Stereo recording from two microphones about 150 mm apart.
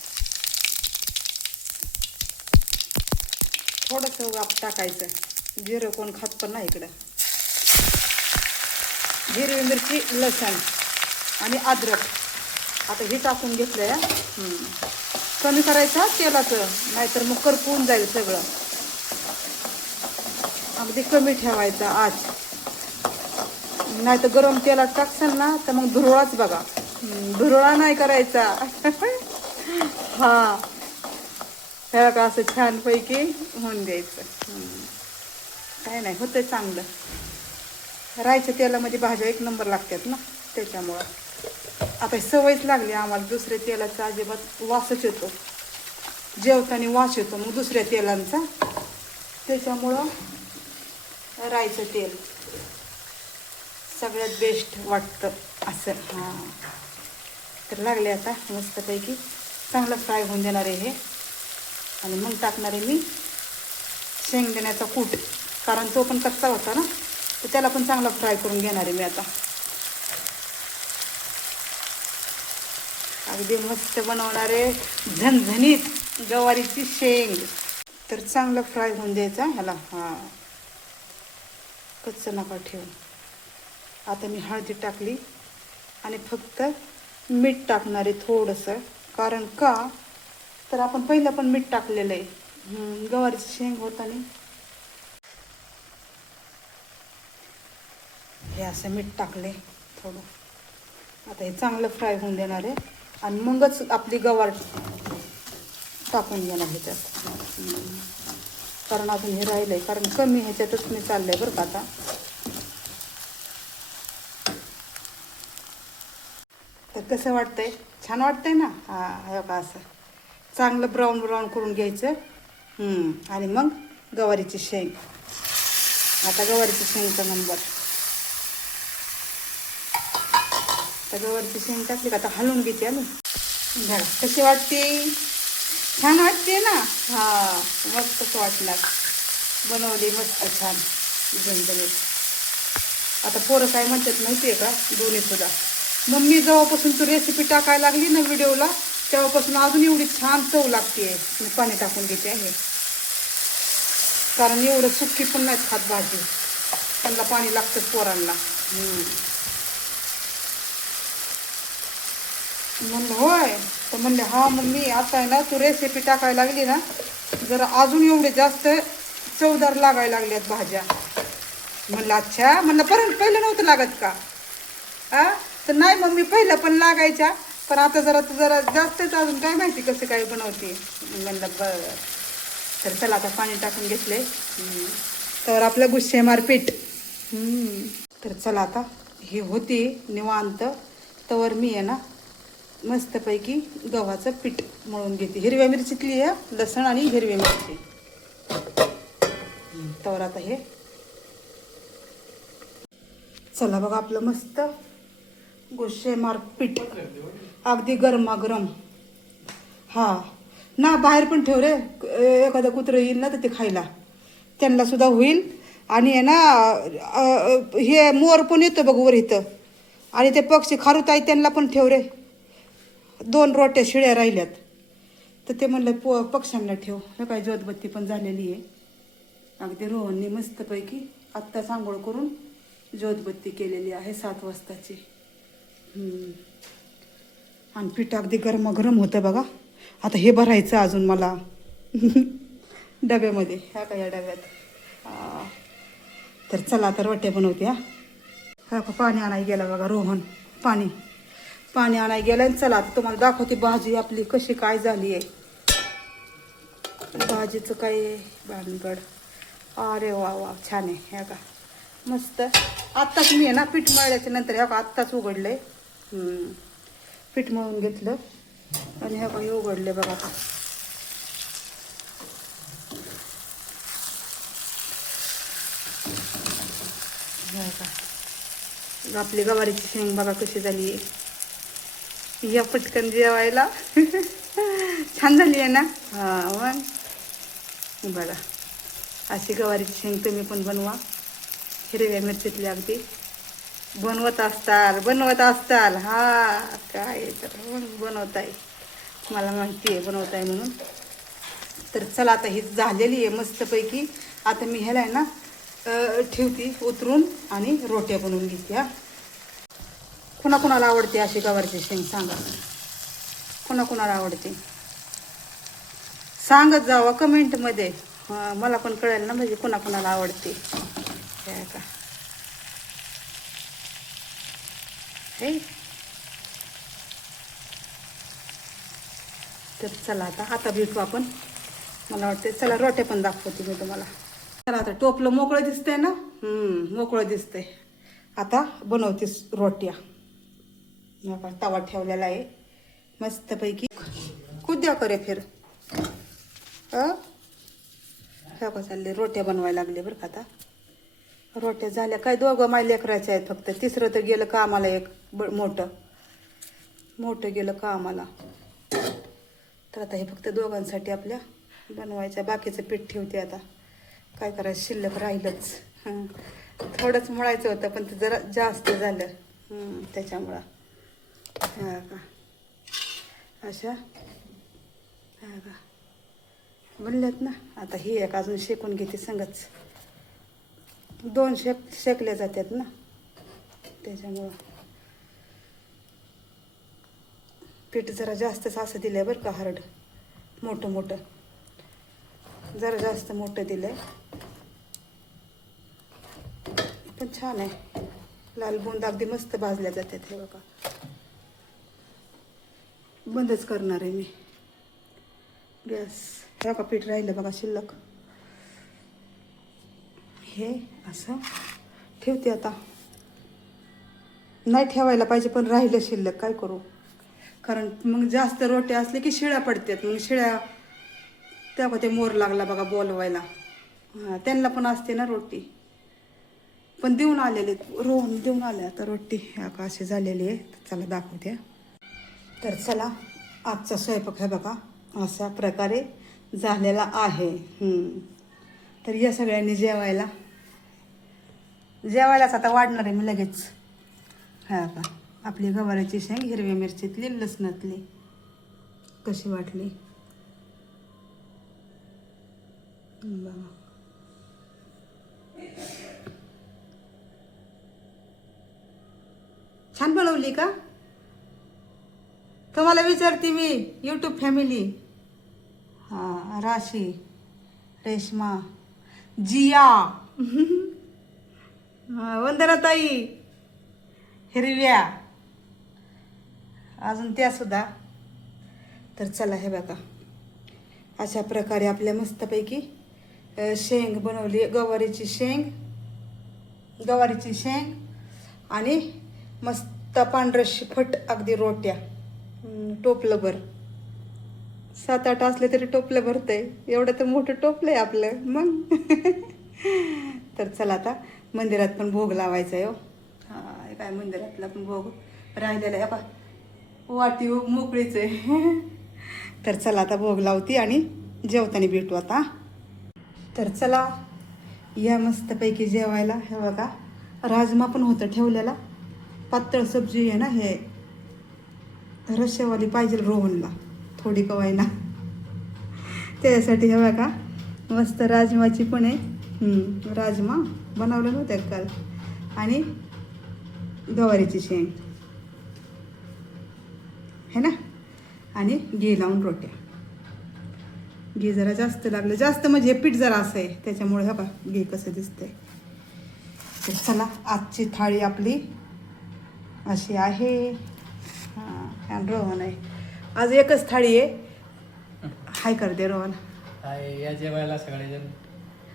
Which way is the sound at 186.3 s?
Centre (ahead or behind).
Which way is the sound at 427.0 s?
Centre (ahead or behind).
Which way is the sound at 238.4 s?
20° left (ahead or behind).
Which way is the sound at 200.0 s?
5° right (ahead or behind).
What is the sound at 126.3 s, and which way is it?
A woman's voice, centre (ahead or behind).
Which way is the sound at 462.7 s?
20° left (ahead or behind).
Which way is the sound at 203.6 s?
Centre (ahead or behind).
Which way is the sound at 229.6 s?
10° right (ahead or behind).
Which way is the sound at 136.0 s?
Centre (ahead or behind).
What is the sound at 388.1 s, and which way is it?
A woman's voice, 15° right (ahead or behind).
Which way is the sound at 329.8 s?
Centre (ahead or behind).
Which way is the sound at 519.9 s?
20° left (ahead or behind).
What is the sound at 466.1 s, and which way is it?
Roaring cats, 10° right (ahead or behind).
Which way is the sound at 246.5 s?
5° right (ahead or behind).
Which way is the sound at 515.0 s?
10° left (ahead or behind).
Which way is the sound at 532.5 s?
20° left (ahead or behind).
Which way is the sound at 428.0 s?
20° left (ahead or behind).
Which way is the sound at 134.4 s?
Centre (ahead or behind).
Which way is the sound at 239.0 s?
5° left (ahead or behind).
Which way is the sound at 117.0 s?
5° left (ahead or behind).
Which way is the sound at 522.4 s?
20° left (ahead or behind).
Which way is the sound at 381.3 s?
20° right (ahead or behind).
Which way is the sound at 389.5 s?
10° right (ahead or behind).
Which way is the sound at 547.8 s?
10° left (ahead or behind).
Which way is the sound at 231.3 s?
15° right (ahead or behind).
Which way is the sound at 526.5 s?
Centre (ahead or behind).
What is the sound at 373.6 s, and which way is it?
A woman's voice, 20° right (ahead or behind).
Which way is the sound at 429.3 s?
Centre (ahead or behind).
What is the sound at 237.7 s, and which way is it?
Speech, centre (ahead or behind).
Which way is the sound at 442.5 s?
Centre (ahead or behind).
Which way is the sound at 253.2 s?
25° right (ahead or behind).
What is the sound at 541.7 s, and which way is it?
A woman's voice, centre (ahead or behind).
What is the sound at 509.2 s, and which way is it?
A woman's voice, centre (ahead or behind).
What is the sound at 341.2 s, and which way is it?
A woman's voice, 10° right (ahead or behind).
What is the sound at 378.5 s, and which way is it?
A woman's voice, 15° right (ahead or behind).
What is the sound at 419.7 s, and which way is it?
A woman's voice, centre (ahead or behind).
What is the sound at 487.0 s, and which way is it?
Speech, 5° right (ahead or behind).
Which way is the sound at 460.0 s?
15° left (ahead or behind).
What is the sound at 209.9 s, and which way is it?
A woman's voice, 10° right (ahead or behind).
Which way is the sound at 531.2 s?
5° left (ahead or behind).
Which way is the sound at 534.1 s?
5° left (ahead or behind).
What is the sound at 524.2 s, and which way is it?
A man's voice, 10° left (ahead or behind).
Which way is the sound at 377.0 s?
20° right (ahead or behind).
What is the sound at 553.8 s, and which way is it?
Speech, 15° left (ahead or behind).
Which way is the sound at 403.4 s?
20° right (ahead or behind).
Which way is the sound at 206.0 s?
Centre (ahead or behind).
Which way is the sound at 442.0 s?
5° right (ahead or behind).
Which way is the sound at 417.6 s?
5° right (ahead or behind).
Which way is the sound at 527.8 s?
10° left (ahead or behind).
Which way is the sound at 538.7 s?
15° left (ahead or behind).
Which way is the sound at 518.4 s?
25° left (ahead or behind).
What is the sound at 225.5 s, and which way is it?
A woman's voice, centre (ahead or behind).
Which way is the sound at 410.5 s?
5° left (ahead or behind).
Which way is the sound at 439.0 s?
15° left (ahead or behind).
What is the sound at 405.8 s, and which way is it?
Speech, centre (ahead or behind).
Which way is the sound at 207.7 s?
10° right (ahead or behind).